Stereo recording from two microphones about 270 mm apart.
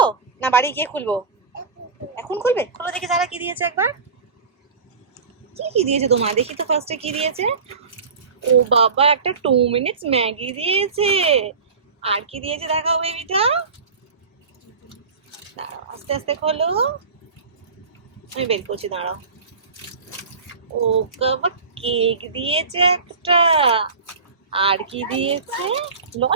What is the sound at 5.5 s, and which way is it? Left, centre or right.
A woman's voice, right.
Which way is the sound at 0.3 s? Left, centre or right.
Centre.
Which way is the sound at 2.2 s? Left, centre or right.
Centre.